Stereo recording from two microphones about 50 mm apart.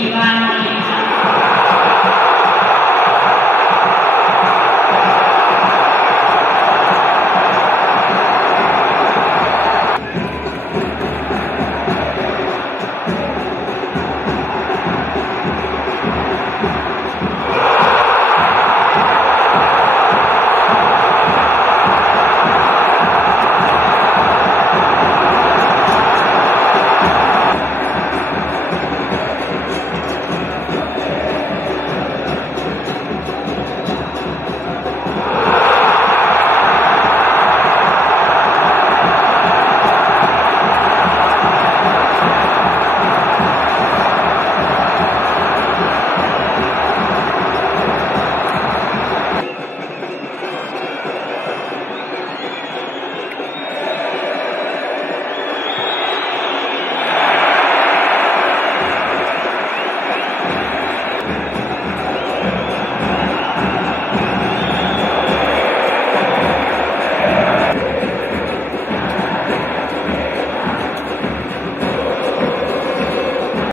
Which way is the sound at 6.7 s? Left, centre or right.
Left.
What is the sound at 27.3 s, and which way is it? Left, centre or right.
Music, left.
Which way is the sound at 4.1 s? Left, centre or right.
Left.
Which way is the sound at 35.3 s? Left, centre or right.
Left.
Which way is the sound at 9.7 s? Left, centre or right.
Left.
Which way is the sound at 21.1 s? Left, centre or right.
Left.